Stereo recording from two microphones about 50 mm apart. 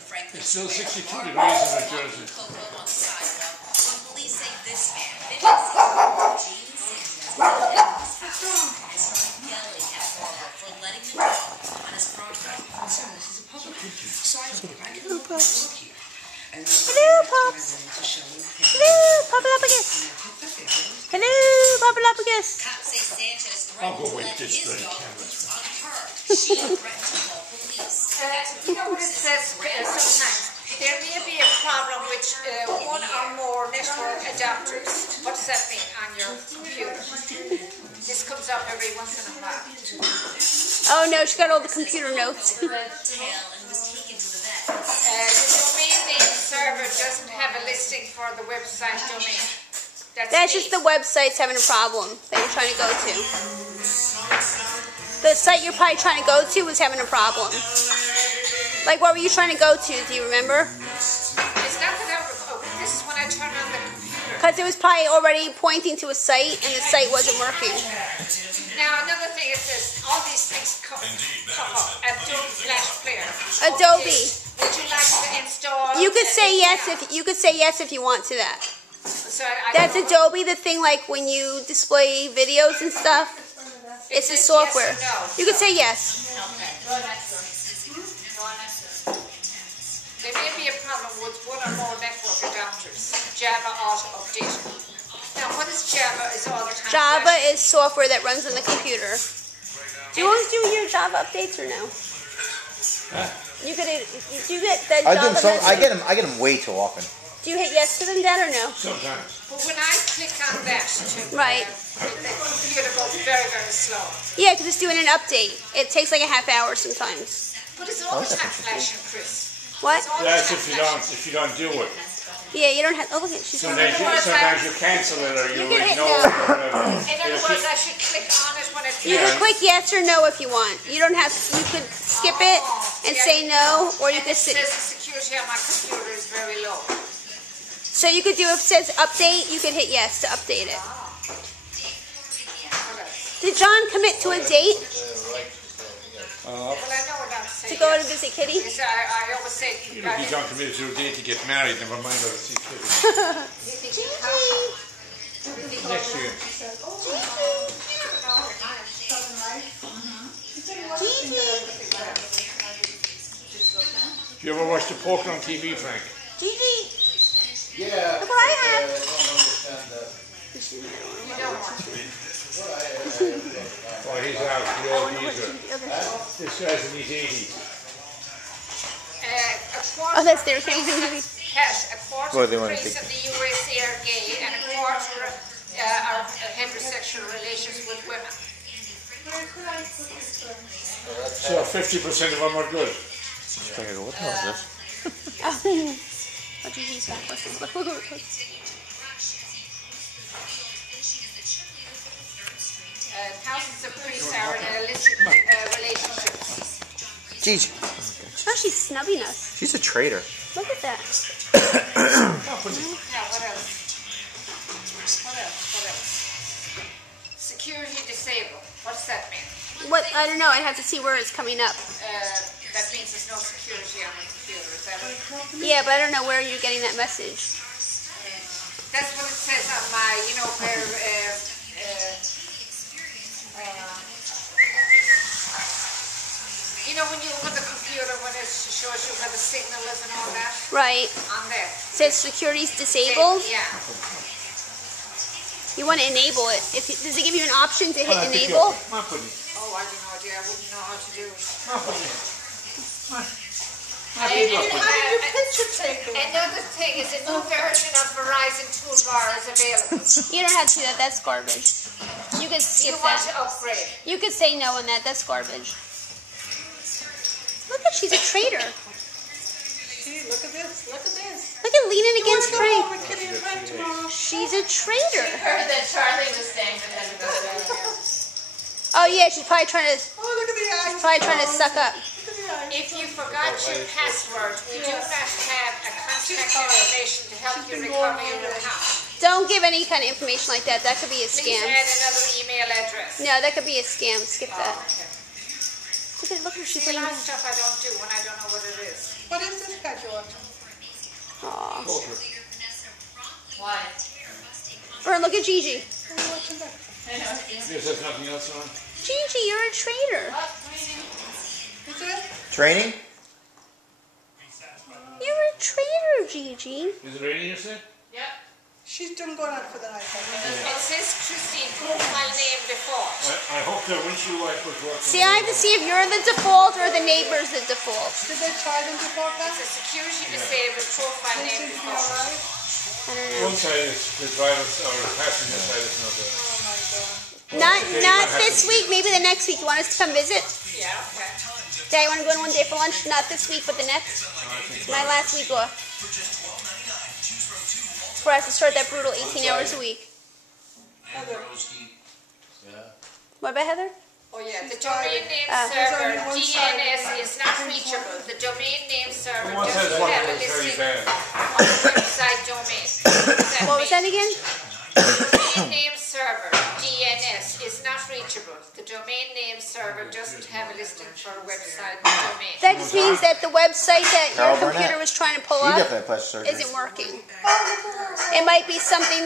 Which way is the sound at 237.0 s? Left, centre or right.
Centre.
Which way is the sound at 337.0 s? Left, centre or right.
Left.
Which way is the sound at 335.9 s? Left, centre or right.
Right.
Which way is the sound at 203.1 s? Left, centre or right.
Centre.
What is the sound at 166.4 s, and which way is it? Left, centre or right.
Bird, left.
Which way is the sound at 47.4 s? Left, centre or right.
Centre.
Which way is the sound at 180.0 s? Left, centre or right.
Centre.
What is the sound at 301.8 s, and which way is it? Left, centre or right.
Speech, right.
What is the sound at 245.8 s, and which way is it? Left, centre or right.
A woman's voice, centre.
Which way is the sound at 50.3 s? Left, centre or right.
Centre.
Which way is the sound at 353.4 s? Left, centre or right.
Centre.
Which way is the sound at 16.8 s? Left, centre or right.
Centre.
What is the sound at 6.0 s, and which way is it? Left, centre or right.
Dog, centre.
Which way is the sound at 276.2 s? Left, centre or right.
Left.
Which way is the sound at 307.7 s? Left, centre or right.
Right.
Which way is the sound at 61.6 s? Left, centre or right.
Centre.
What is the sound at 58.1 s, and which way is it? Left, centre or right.
Music, right.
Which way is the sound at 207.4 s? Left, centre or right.
Right.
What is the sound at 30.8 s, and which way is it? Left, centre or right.
A woman's voice, centre.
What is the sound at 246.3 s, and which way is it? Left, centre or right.
Speech, centre.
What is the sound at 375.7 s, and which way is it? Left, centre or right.
Speech, right.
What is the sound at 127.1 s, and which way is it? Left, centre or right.
A woman's voice, right.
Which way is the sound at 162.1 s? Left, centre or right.
Left.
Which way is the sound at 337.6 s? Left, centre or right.
Centre.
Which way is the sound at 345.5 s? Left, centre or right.
Centre.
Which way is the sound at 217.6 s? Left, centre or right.
Left.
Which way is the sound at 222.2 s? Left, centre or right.
Left.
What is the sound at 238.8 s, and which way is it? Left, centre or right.
Speech, centre.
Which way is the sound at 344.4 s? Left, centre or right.
Right.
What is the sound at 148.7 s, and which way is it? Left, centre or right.
A woman's voice, centre.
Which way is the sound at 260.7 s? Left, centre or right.
Centre.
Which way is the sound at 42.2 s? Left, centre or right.
Centre.